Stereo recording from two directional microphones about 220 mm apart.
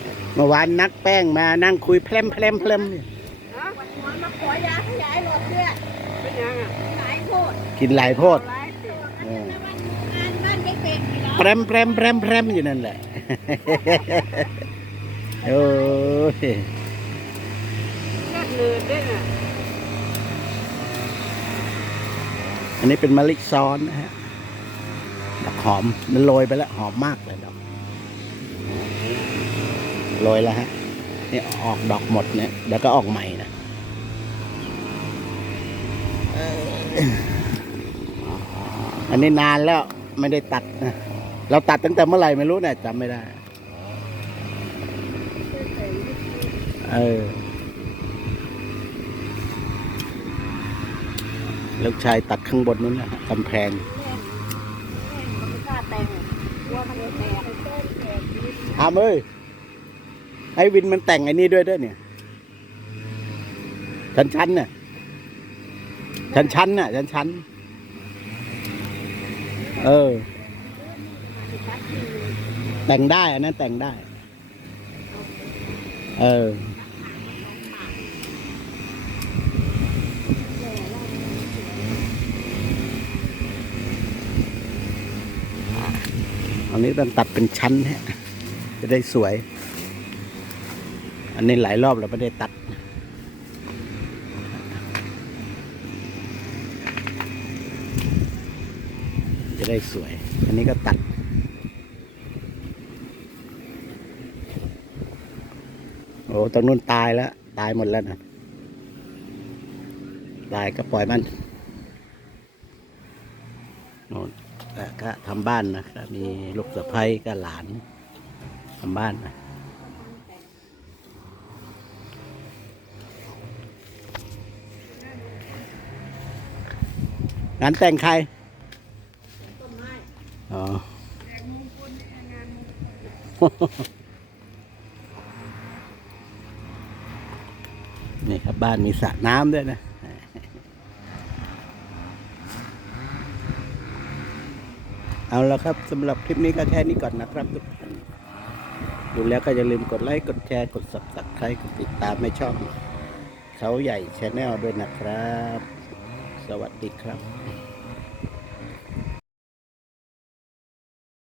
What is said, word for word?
เมื่อวานนักแป้งมานั่งคุยแพร่มแพร่มแพร่มเนี่ยมาขอยาขยายหลอดเลือดเป็นยังอ่ะหลายโพดกินหลายโพดแพร่มแพร่มแพร่มแพร่มอยู่นั่นแหละโอ้ยอันนี้เป็นมะลิซ้อนนะฮะดอกหอมมันโรยไปแล้วหอมมากเลยดอกโรยแล้วฮะนี่ออกดอกหมดเนี่ยเดี๋ยวก็ออกใหม่นะอันนี้นานแล้วไม่ได้ตัดนะเราตัดตั้งแต่เมื่อไหร่ไม่รู้เนี่ยจำไม่ได้เออลูกชายตัดข้างบนนู้นนะกำแพงอ้ามเอ้ยไอ้วินมันแต่งไอ้นี่ด้วยด้วยเนี่ยชั้นชั้นเนี่ยชั้นชั้นน่ะชั้นชั้นเออแต่งได้อันนั้นแต่งได้เอออันนี้ต้องตัดเป็นชั้นฮะจะได้สวยอันนี้หลายรอบเราไม่ได้ตัดจะได้สวยอันนี้ก็ตัดโอ้ตรงนู้นตายแล้วตายหมดแล้วนะตายก็ปล่อยมันโน่นก็ทำบ้านนะก็มีลูกสะใภ้ก็หลานทำบ้านนะงานแต่งใครอ๋อนี่ครับบ้านมีสระน้ำด้วยนะเอาละครับสำหรับคลิปนี้ก็แค่นี้ก่อนนะครับทุกท่านดูแล้วก็อย่าลืมกดไลค์กดแชร์กด ซับสไครบ์ กดติดตามให้ช่องเขาใหญ่ ชาแนล ด้วยนะครับสวัสดีครับ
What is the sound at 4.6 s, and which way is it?
Speech, 50° left (ahead or behind).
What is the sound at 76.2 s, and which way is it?
Speech, 25° left (ahead or behind).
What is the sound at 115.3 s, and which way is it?
Speech, centre (ahead or behind).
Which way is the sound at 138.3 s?
20° right (ahead or behind).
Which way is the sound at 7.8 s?
Centre (ahead or behind).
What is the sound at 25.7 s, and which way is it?
Speech, 5° left (ahead or behind).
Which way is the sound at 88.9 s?
15° left (ahead or behind).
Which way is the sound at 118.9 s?
5° left (ahead or behind).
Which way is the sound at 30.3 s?
Centre (ahead or behind).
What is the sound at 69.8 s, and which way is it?
Speech, 20° left (ahead or behind).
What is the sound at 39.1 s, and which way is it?
Speech, 5° right (ahead or behind).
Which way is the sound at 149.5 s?
5° left (ahead or behind).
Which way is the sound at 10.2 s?
35° left (ahead or behind).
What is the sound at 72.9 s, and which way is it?
Speech, 25° left (ahead or behind).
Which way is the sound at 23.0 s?
5° left (ahead or behind).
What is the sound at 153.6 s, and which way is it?
Speech, 5° left (ahead or behind).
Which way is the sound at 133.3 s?
25° right (ahead or behind).